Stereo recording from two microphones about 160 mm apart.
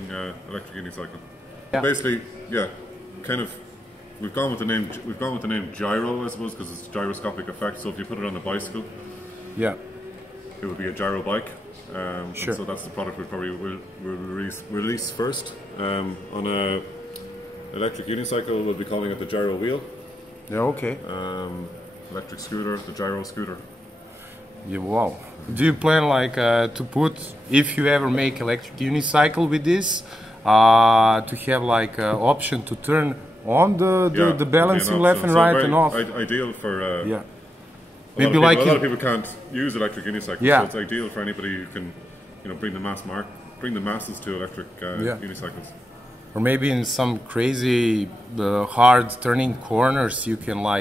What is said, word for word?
uh, electric unicycle. Yeah. Basically, yeah, kind of. We've gone with the name. We've gone with the name gyro, I suppose, because it's gyroscopic effect. So if you put it on a bicycle, yeah, it would be a gyro bike. Um, sure. So that's the product we probably will, will release, release first. Um, on a electric unicycle, we'll be calling it the gyro wheel. Yeah. Okay. Um, electric scooter, the gyro scooter. Yeah, wow. Do you plan like uh, to put, if you ever make electric unicycle with this, uh, to have like uh, option to turn on the the, yeah, the balancing left and so right and off? Ideal for uh, yeah. Maybe a like people, a lot of people can't use electric unicycles, yeah. so it's ideal for anybody who can, you know, bring the mass mark, bring the masses to electric uh, yeah. unicycles. Or maybe in some crazy uh, hard turning corners, you can like.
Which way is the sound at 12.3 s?
15° right (ahead or behind).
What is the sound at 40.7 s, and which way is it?
Speech, 10° left (ahead or behind).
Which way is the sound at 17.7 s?
40° left (ahead or behind).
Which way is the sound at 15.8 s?
35° left (ahead or behind).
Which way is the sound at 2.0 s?
15° left (ahead or behind).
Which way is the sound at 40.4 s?
10° right (ahead or behind).